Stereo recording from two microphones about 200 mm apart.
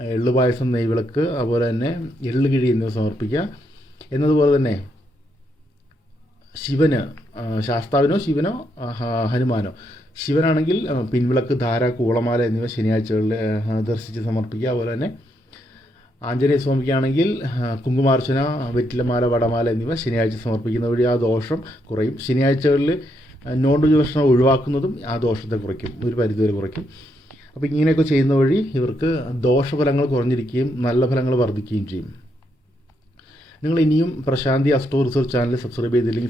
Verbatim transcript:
എള്ളു പായസം, നെയ്വിളക്ക്, അതുപോലെ തന്നെ എള്ളുകിഴി എന്നിവ സമർപ്പിക്കുക. എന്നതുപോലെ തന്നെ ശിവന്, ശാസ്താവിനോ ശിവനോ ഹനുമാനോ, ശിവനാണെങ്കിൽ പിൻവിളക്ക്, ധാര, കൂളമാല എന്നിവ ശനിയാഴ്ചകളിൽ ദർശിച്ച് സമർപ്പിക്കുക. അതുപോലെ തന്നെ ആഞ്ജനേയ സ്വാമിക്കാണെങ്കിൽ കുങ്കുമാർച്ചന, വെറ്റിലമാല, വടമാല എന്നിവ ശനിയാഴ്ച സമർപ്പിക്കുന്ന വഴി ആ ദോഷം കുറയും. ശനിയാഴ്ചകളിൽ നോൺ വെജ് ഭക്ഷണം ഒഴിവാക്കുന്നതും ആ ദോഷത്തെ കുറയ്ക്കും, ഒരു പരിധിവരെ കുറയ്ക്കും. അപ്പോൾ ഇങ്ങനെയൊക്കെ ചെയ്യുന്ന വഴി ഇവർക്ക് ദോഷഫലങ്ങൾ കുറഞ്ഞിരിക്കുകയും നല്ല ഫലങ്ങൾ വർദ്ധിക്കുകയും ചെയ്യും. നിങ്ങൾ ഇനിയും പ്രശാന്തി അസ്ട്രോ റിസർച്ച് ചാനൽ സബ്സ്ക്രൈബ് ചെയ്തില്ലെങ്കിൽ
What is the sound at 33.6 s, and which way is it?
Speech, 15° left (ahead or behind).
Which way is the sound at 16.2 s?
15° left (ahead or behind).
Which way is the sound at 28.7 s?
20° left (ahead or behind).